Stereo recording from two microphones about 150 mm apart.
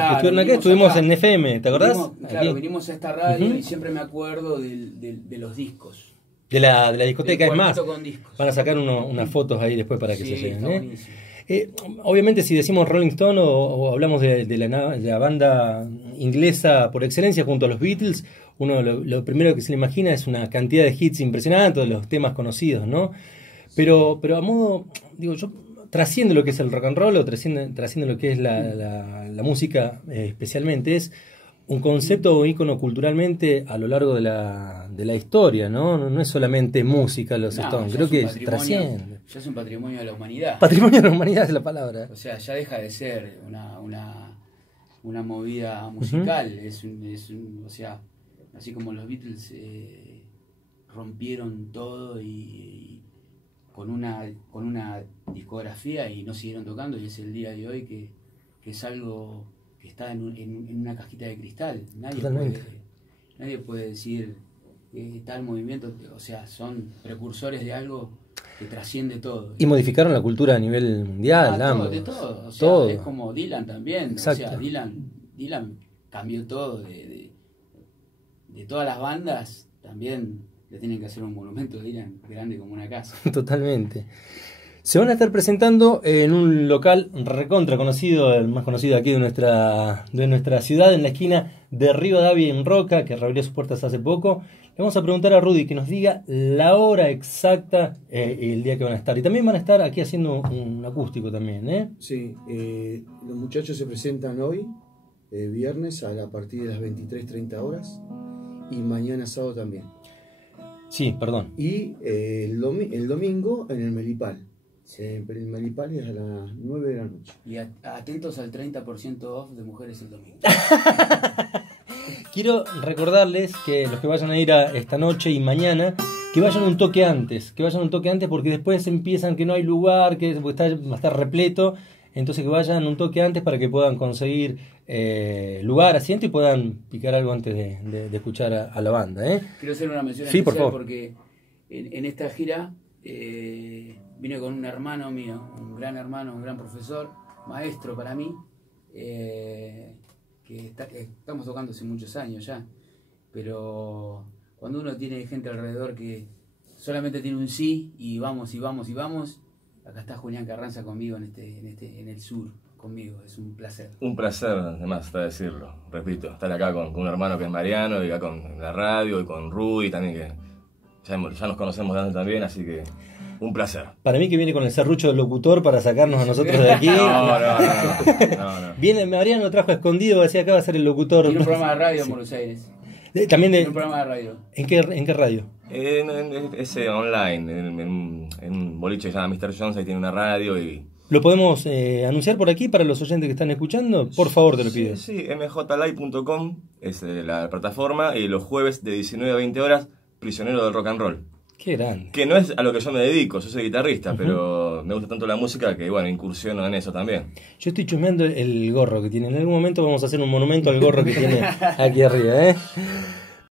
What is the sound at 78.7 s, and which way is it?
Speech, 30° left (ahead or behind).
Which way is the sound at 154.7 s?
15° left (ahead or behind).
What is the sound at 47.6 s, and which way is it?
Speech, 20° left (ahead or behind).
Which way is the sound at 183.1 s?
55° left (ahead or behind).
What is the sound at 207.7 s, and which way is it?
A man's voice, 60° left (ahead or behind).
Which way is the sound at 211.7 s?
35° left (ahead or behind).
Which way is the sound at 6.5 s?
50° left (ahead or behind).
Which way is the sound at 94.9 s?
55° left (ahead or behind).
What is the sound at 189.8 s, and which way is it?
Speech, 10° right (ahead or behind).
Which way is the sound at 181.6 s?
15° left (ahead or behind).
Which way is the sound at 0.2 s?
45° left (ahead or behind).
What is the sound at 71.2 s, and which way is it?
Speech, 25° left (ahead or behind).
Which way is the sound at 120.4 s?
40° left (ahead or behind).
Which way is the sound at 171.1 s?
Centre (ahead or behind).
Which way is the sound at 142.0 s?
20° left (ahead or behind).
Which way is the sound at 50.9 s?
20° left (ahead or behind).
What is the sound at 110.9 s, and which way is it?
Speech, 45° left (ahead or behind).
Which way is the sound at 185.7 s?
5° right (ahead or behind).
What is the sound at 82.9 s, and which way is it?
Speech, 20° left (ahead or behind).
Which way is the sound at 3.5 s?
20° left (ahead or behind).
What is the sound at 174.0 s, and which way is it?
Speech, 55° left (ahead or behind).